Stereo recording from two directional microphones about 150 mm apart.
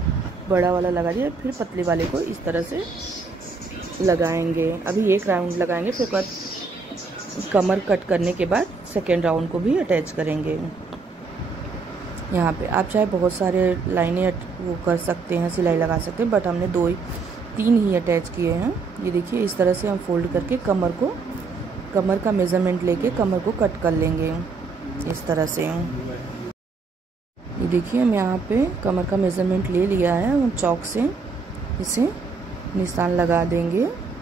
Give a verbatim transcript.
बड़ा वाला लगा दिया, फिर पतले वाले को इस तरह से लगाएंगे। अभी एक राउंड लगाएंगे, फिर बाद कमर कट करने के बाद सेकेंड राउंड को भी अटैच करेंगे। यहाँ पे आप चाहे बहुत सारे लाइनें वो कर सकते हैं, सिलाई लगा सकते हैं, बट हमने दो ही तीन ही अटैच किए हैं। ये देखिए इस तरह से हम फोल्ड करके कमर को कमर का मेज़रमेंट लेके कमर को कट कर लेंगे इस तरह से। ये देखिए हम यहाँ पे कमर का मेज़रमेंट ले लिया है, हम चौक से इसे निशान लगा देंगे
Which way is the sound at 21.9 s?
20° right (ahead or behind).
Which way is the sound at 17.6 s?
15° right (ahead or behind).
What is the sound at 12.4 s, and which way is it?
A woman's voice, 15° right (ahead or behind).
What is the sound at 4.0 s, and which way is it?
A woman's voice, 20° right (ahead or behind).